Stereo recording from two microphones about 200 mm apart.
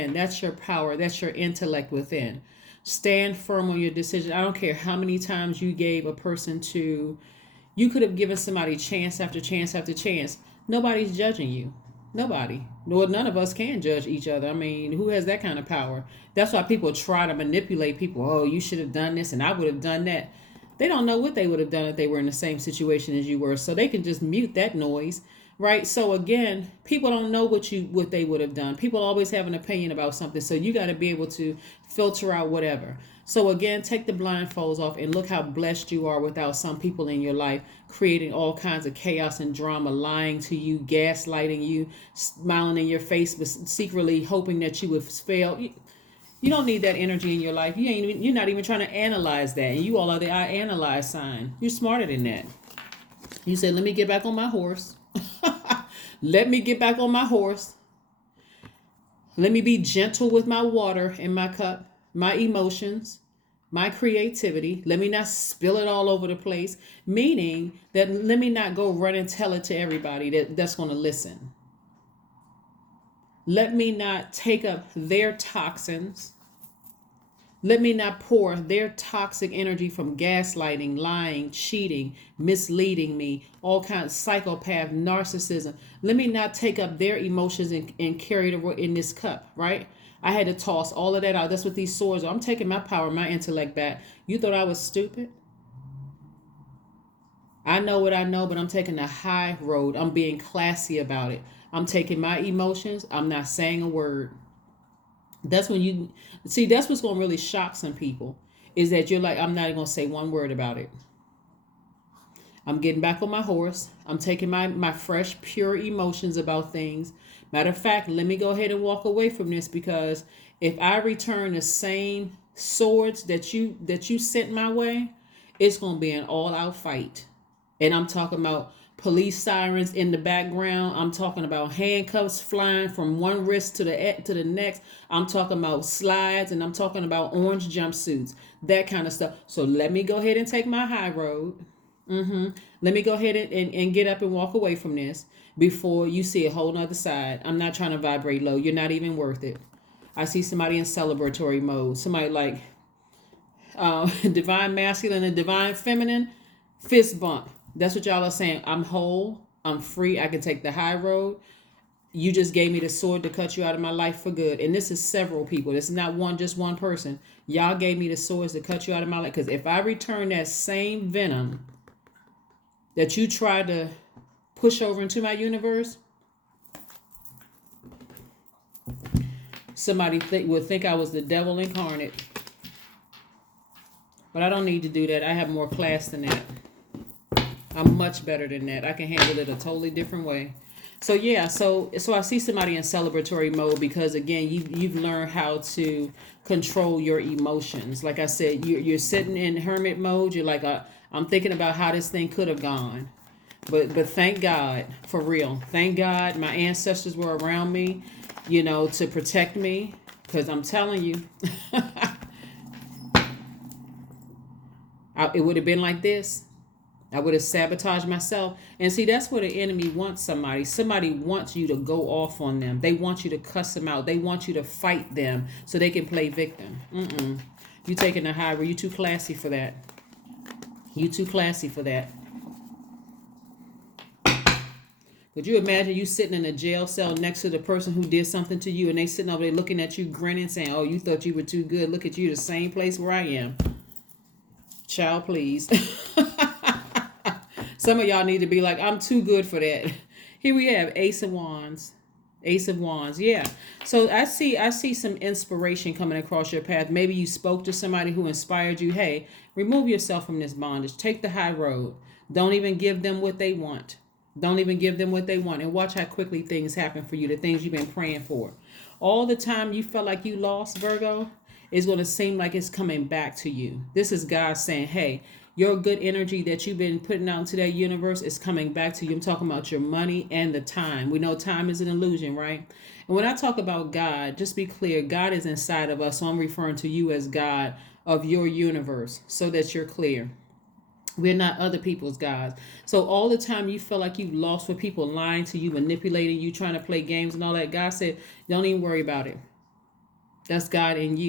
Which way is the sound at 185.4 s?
40° left (ahead or behind).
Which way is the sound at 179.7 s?
35° left (ahead or behind).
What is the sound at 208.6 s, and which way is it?
Speech, 35° left (ahead or behind).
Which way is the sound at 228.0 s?
35° left (ahead or behind).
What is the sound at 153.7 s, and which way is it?
Speech, 35° left (ahead or behind).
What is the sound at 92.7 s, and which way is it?
Speech, 30° left (ahead or behind).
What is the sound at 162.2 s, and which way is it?
Speech, 35° left (ahead or behind).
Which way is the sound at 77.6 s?
35° left (ahead or behind).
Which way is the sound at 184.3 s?
40° left (ahead or behind).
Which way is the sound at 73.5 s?
35° left (ahead or behind).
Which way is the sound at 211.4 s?
35° left (ahead or behind).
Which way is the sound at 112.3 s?
35° left (ahead or behind).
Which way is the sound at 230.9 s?
35° left (ahead or behind).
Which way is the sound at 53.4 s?
35° left (ahead or behind).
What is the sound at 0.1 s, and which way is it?
Speech, 35° left (ahead or behind).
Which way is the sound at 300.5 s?
35° left (ahead or behind).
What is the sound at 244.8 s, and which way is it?
Speech, 40° left (ahead or behind).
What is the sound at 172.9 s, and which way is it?
Speech, 30° left (ahead or behind).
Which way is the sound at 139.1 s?
35° left (ahead or behind).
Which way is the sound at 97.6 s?
35° left (ahead or behind).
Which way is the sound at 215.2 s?
40° left (ahead or behind).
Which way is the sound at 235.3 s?
35° left (ahead or behind).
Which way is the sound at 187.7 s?
40° left (ahead or behind).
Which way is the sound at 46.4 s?
40° left (ahead or behind).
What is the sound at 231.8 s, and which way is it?
Speech, 35° left (ahead or behind).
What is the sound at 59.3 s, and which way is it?
Speech, 35° left (ahead or behind).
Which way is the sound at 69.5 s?
35° left (ahead or behind).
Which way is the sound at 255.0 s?
40° left (ahead or behind).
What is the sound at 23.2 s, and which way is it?
Speech, 35° left (ahead or behind).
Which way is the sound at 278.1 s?
35° left (ahead or behind).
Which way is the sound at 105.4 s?
30° left (ahead or behind).